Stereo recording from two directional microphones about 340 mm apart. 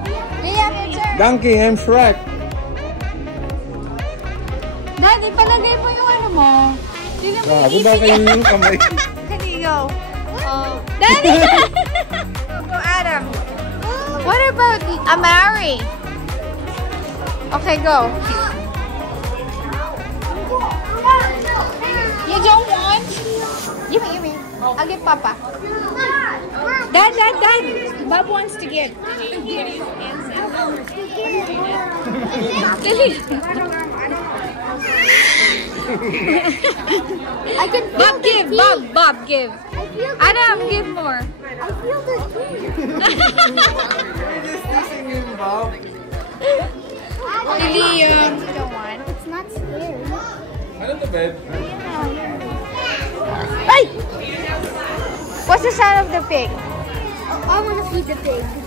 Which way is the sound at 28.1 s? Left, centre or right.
Centre.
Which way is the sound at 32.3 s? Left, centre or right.
Centre.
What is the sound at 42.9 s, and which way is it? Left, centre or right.
Music, centre.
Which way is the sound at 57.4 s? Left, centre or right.
Right.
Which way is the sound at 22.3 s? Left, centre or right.
Centre.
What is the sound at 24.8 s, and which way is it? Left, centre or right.
A woman's voice, left.